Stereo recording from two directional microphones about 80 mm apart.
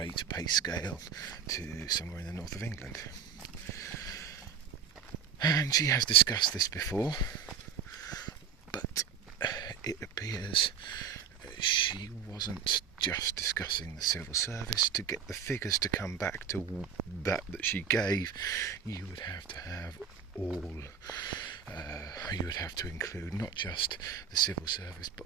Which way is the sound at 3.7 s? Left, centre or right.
Left.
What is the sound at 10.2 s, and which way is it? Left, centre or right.
Speech, left.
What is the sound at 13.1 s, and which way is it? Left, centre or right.
Speech, left.